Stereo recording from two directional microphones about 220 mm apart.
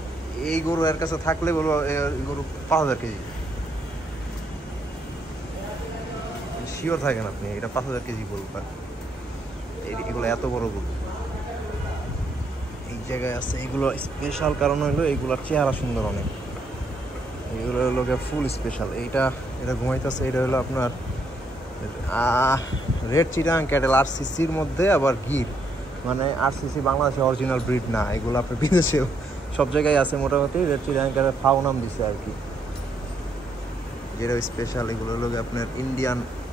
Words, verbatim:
এই গরু এর কাছে থাকলে বলবো গরু পাঁচ হাজার কেজি শিওর থাকেন আপনি, এটা পাঁচ হাজার কেজি গরু। এগুলো এত বড় গরু এই জায়গায় আছে। এগুলো স্পেশাল কারণ হলো এইগুলোর চেহারা সুন্দর অনেক, এগুলো হলো ফুল স্পেশাল। এইটা এটা ঘুমাইতেছে, এটা হলো আপনার রেড চিটাং ক্যাটেল আর সিসির মধ্যে আবার গির, মানে আর সিসি বাংলাদেশে অরিজিনাল ব্রিড না, এগুলো আপনার বিদেশেও সব জায়গায় আছে মোটামুটি। রেড চিটাং ক্যাটেল ফাও নাম দিছে আর কি, যেটা স্পেশাল। এগুলো হলো আপনার ইন্ডিয়ান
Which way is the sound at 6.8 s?
10° left (ahead or behind).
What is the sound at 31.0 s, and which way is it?
Speech, 5° right (ahead or behind).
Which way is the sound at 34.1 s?
15° left (ahead or behind).